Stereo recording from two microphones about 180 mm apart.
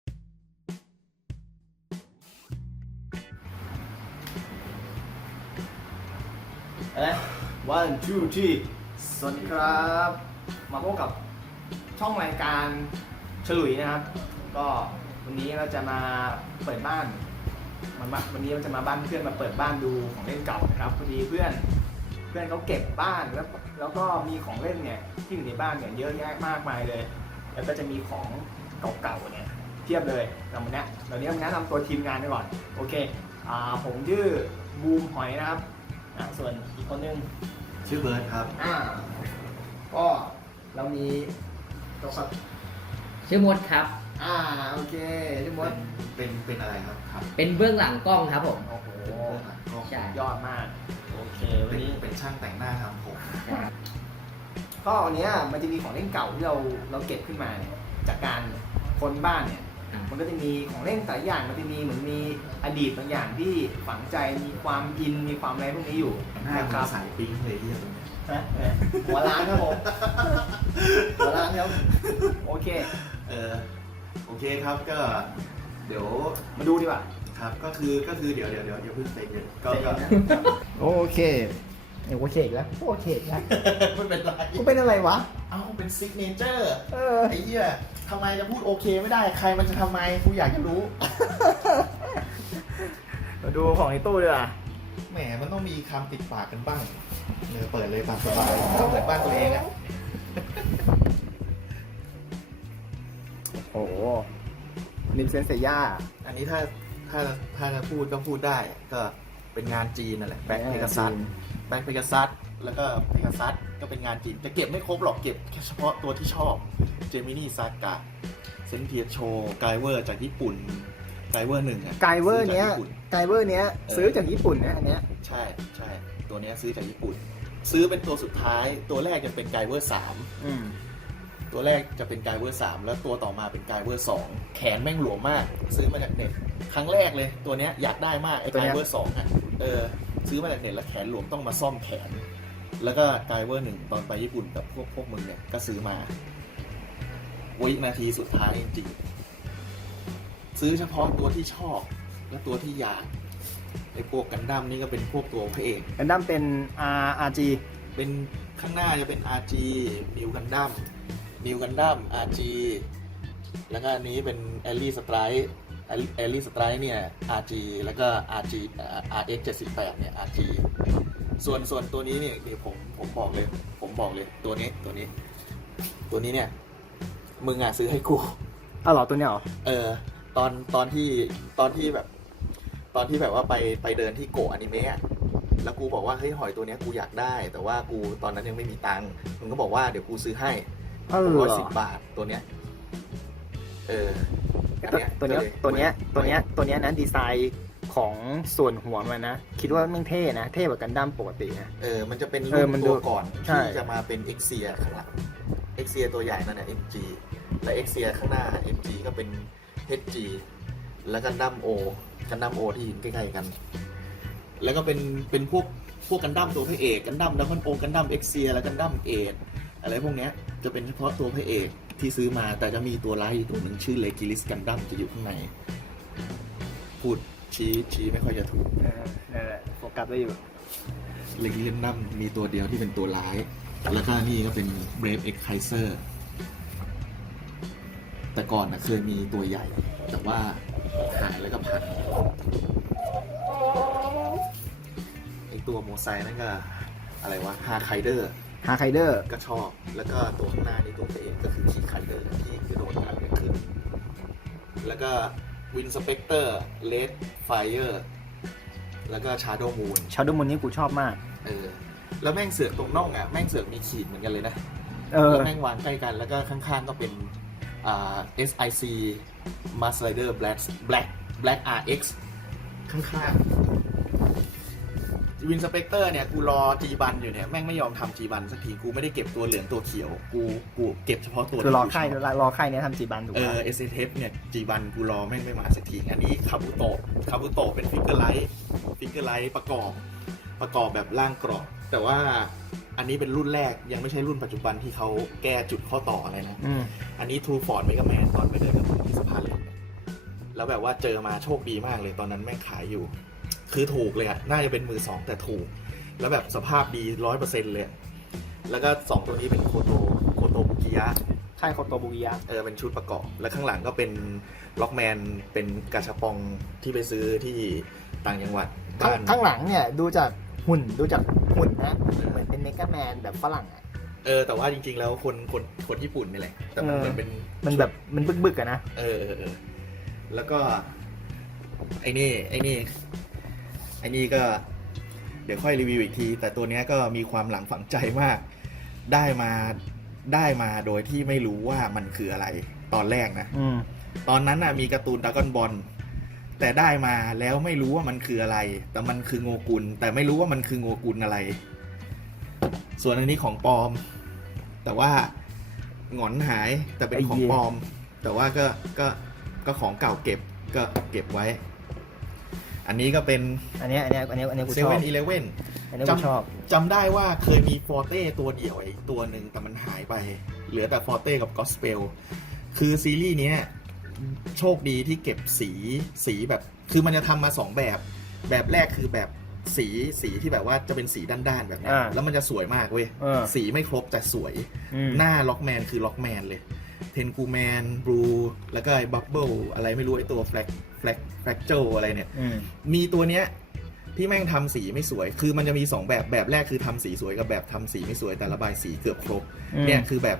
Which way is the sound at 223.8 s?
40° right (ahead or behind).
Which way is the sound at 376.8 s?
40° right (ahead or behind).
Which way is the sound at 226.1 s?
Centre (ahead or behind).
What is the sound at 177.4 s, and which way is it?
Speech, 30° right (ahead or behind).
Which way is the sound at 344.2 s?
45° right (ahead or behind).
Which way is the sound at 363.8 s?
5° left (ahead or behind).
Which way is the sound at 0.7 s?
Centre (ahead or behind).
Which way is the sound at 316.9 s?
30° right (ahead or behind).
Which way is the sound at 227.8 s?
40° right (ahead or behind).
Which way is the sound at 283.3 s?
40° right (ahead or behind).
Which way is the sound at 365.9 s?
5° left (ahead or behind).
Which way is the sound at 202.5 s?
5° left (ahead or behind).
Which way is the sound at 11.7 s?
5° left (ahead or behind).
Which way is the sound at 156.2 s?
10° left (ahead or behind).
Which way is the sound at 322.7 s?
20° left (ahead or behind).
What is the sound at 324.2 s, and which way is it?
Speech, 35° right (ahead or behind).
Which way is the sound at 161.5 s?
35° right (ahead or behind).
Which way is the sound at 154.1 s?
30° right (ahead or behind).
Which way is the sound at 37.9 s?
15° right (ahead or behind).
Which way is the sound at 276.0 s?
25° right (ahead or behind).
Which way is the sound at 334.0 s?
50° right (ahead or behind).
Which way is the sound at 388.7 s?
40° right (ahead or behind).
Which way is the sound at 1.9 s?
Centre (ahead or behind).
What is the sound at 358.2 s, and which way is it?
Speech, 45° right (ahead or behind).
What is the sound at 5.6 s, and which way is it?
Music, centre (ahead or behind).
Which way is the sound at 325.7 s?
55° right (ahead or behind).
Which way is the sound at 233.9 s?
35° right (ahead or behind).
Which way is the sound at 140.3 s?
30° right (ahead or behind).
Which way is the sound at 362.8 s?
45° right (ahead or behind).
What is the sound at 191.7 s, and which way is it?
Speech, 25° right (ahead or behind).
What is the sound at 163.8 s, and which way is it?
A man's voice, 25° right (ahead or behind).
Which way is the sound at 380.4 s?
40° right (ahead or behind).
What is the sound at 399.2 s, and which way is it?
Speech, 5° left (ahead or behind).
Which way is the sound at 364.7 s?
40° right (ahead or behind).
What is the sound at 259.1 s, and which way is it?
Speech, 30° right (ahead or behind).